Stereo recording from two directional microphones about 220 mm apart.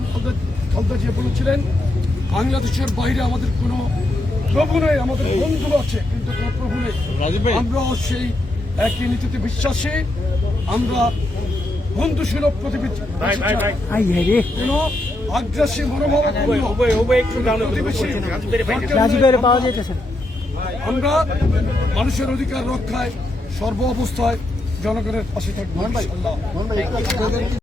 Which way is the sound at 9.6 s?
5° left (ahead or behind).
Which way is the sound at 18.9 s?
15° left (ahead or behind).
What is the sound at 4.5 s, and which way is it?
A man's voice, centre (ahead or behind).